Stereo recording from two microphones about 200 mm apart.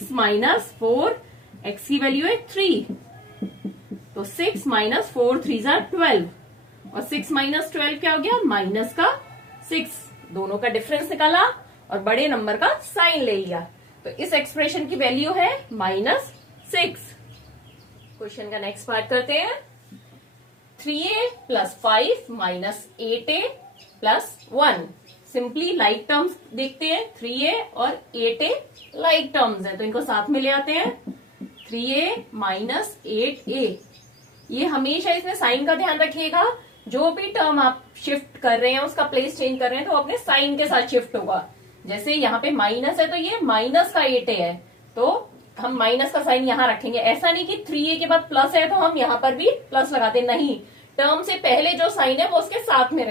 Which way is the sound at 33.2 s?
15° left (ahead or behind).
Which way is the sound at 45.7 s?
20° left (ahead or behind).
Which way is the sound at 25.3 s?
15° left (ahead or behind).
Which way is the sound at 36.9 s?
15° left (ahead or behind).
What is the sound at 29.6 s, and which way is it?
A woman's voice, 15° left (ahead or behind).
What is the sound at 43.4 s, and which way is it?
A woman's voice, 15° left (ahead or behind).